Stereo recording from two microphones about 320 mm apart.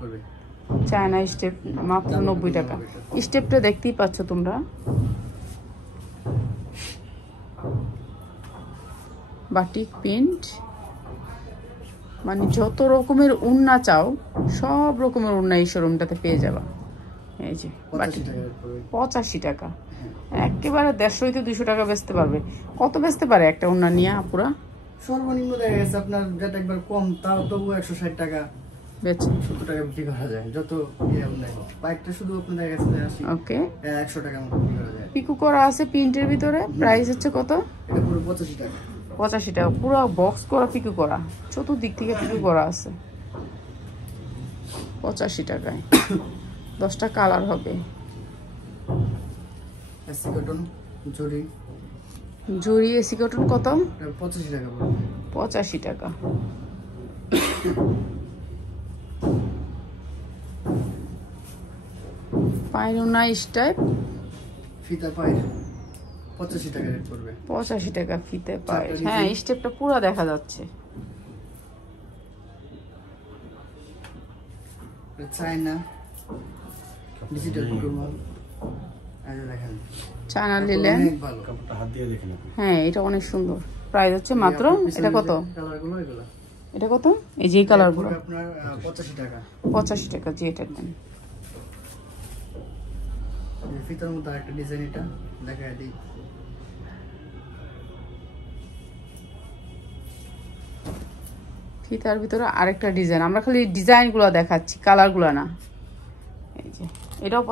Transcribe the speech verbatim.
China step মাত্র নব্বই টাকা। স্টেপটা দেখতেই পাচ্ছ তোমরা, বাটিক প্রিন্ট, মানে যত রকমের উন্না চাও সব রকমের উন্না এই শোরুমটাতে পেয়ে যাবা। এই যে বাটিক পঁচাশি টাকা, একেবারে দেড়শো হইতে দুইশো টাকা বেচতে পারবে। কত বেচতে পারে একটা উন্না নিয়ে পুরা? সর্বনিম্ন দেখা গেছে আপনার যেটা একবার কম তাও তবু একশো ষাট টাকা বেচে সত্তর টাকা বিক্রি করা যায়। যত বাইকটা শুধু আপনি দেখা গেছে ওকে একশো টাকা মতো বিক্রি করা যায়। পিকু করা আছে প্রিন্টের ভিতরে, প্রাইস হচ্ছে কত? এটা পুরো পঁচাশি টাকা। পঁচাশি টাকা পুরো বক্স করা, পিকু করা, চতুর্দিক থেকে পিকু করা আছে পঁচাশি টাকায়। দশটা কালার হবে। এসি কটন জরি, জরি এসি কটন কত? পঁচাশি টাকা। পঁচাশি টাকা। পায়রোনা স্টাইপ ফিতা পায় পঁচাশি টাকা রেট পড়বে। পঁচাশি টাকা ফিতে পায়। হ্যাঁ স্টেপটা পুরো দেখা যাচ্ছে। চায়না ডিজিটাল মাল আগে দেখেন, চায়না লিলেন ভালো, কাপড়টা হাত দিয়ে দেখেন। হ্যাঁ এটা অনেক সুন্দর। প্রাইস হচ্ছে মাত্র, এটা কত? কালারগুলো এগুলো, এটা কত? এই যে কালারগুলো আপনার পঁচাশি টাকা। পঁচাশি টাকা জি। এটা দেন ফিতার মধ্যে আরেকটা ডিজাইন, এটা দেখাই দিই। ফিতার ভিতরে আরেকটা ডিজাইন, আমরা খালি ডিজাইনগুলো দেখাচ্ছি, কালারগুলো না। এই যে এটাও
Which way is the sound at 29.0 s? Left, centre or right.
Centre.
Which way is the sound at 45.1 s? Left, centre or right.
Centre.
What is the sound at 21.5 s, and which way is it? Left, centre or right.
A woman's voice, centre.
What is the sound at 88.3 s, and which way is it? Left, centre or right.
A man's voice, right.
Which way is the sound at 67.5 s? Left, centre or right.
Centre.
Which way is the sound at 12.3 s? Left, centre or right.
Centre.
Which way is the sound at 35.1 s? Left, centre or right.
Centre.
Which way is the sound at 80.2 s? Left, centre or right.
Centre.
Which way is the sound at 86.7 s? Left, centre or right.
Left.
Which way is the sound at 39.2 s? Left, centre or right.
Centre.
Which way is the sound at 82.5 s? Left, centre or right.
Centre.